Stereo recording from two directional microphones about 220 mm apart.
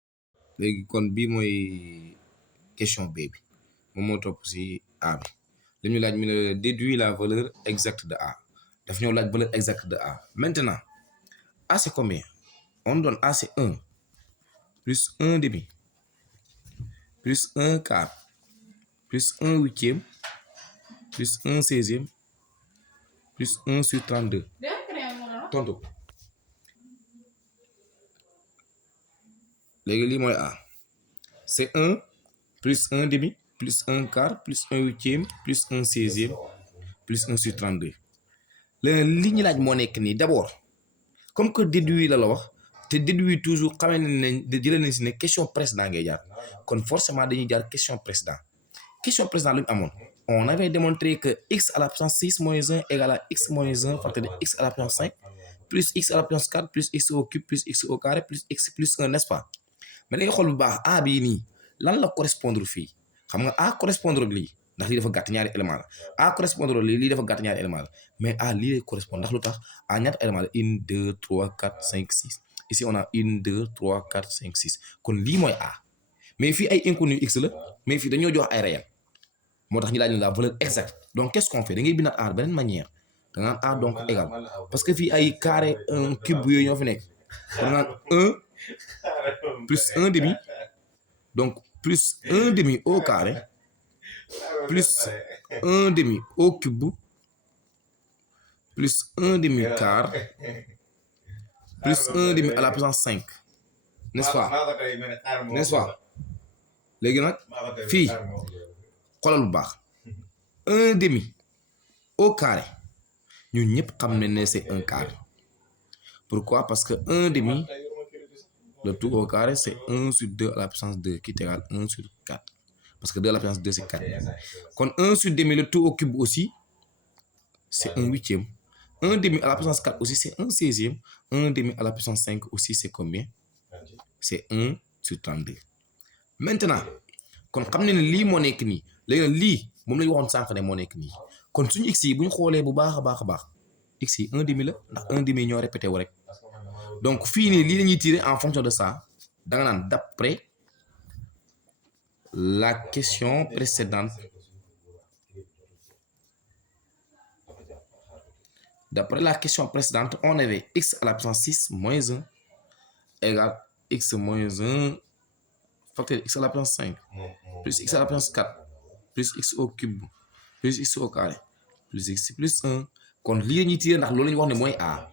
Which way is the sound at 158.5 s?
50° left (ahead or behind).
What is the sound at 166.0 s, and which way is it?
Speech, 55° left (ahead or behind).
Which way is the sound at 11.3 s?
50° left (ahead or behind).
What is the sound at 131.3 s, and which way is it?
Speech, 45° left (ahead or behind).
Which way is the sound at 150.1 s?
50° left (ahead or behind).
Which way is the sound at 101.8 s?
45° left (ahead or behind).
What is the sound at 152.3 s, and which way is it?
Speech, 45° left (ahead or behind).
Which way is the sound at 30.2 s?
35° left (ahead or behind).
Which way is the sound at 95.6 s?
45° left (ahead or behind).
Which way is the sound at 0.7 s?
40° left (ahead or behind).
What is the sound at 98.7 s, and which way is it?
Speech, 45° left (ahead or behind).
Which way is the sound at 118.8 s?
45° left (ahead or behind).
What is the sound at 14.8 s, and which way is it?
Speech, 45° left (ahead or behind).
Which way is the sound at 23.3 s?
45° left (ahead or behind).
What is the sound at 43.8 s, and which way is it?
Speech, 35° left (ahead or behind).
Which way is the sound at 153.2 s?
45° left (ahead or behind).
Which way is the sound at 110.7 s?
45° left (ahead or behind).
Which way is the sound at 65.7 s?
35° left (ahead or behind).